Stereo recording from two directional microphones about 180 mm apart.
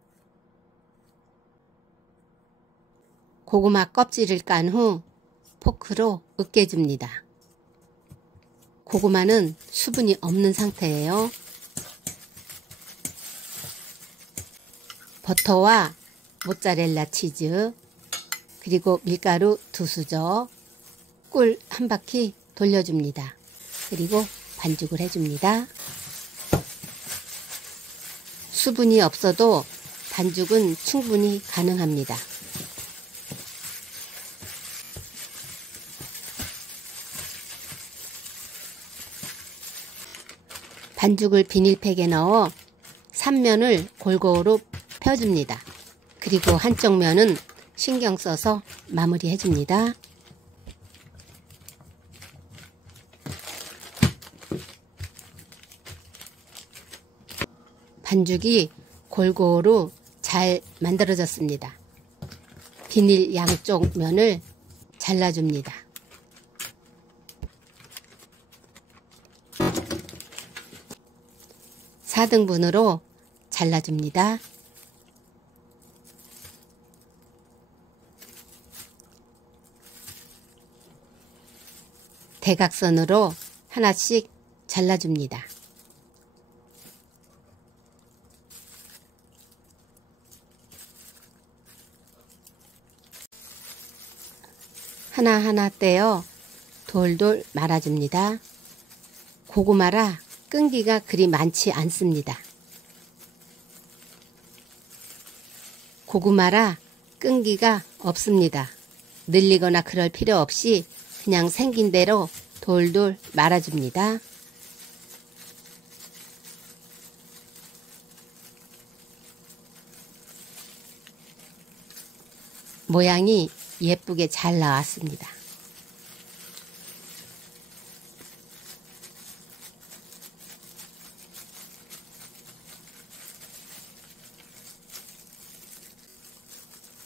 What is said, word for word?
고구마 껍질을 깐 후 포크로 으깨줍니다. 고구마는 수분이 없는 상태예요. 버터와 모짜렐라 치즈, 그리고 밀가루 두 수저, 꿀 한 바퀴 돌려줍니다. 그리고 반죽을 해줍니다. 수분이 없어도 반죽은 충분히 가능합니다. 반죽을 비닐팩에 넣어 삼 면을 골고루 펴줍니다. 그리고 한쪽 면은 신경 써서 마무리 해줍니다. 반죽이 골고루 잘 만들어졌습니다. 비닐 양쪽 면을 잘라줍니다. 사 등분으로 잘라줍니다. 대각선으로 하나씩 잘라줍니다. 하나하나 떼어 돌돌 말아줍니다. 고구마라 끈기가 그리 많지 않습니다. 고구마라 끈기가 없습니다. 늘리거나 그럴 필요 없이 그냥 생긴 대로 돌돌 말아줍니다. 모양이 예쁘게 잘 나왔습니다.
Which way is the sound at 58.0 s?
10° right (ahead or behind).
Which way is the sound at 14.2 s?
Centre (ahead or behind).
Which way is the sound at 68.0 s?
10° left (ahead or behind).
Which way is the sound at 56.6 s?
Centre (ahead or behind).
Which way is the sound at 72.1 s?
15° right (ahead or behind).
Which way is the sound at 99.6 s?
15° right (ahead or behind).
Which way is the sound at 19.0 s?
10° right (ahead or behind).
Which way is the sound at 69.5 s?
15° left (ahead or behind).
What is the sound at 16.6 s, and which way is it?
A woman's voice, 15° right (ahead or behind).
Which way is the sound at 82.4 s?
15° right (ahead or behind).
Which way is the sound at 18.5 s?
15° right (ahead or behind).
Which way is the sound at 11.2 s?
Centre (ahead or behind).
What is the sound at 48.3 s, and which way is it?
Speech, 15° right (ahead or behind).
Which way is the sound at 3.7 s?
15° right (ahead or behind).